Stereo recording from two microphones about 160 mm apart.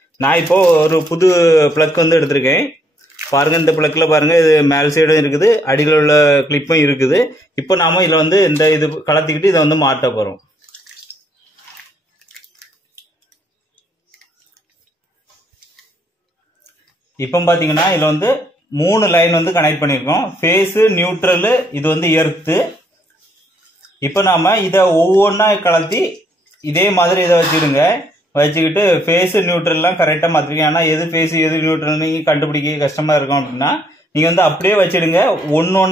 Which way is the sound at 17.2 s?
15° left (ahead or behind).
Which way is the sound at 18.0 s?
15° left (ahead or behind).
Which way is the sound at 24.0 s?
15° left (ahead or behind).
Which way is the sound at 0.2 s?
10° left (ahead or behind).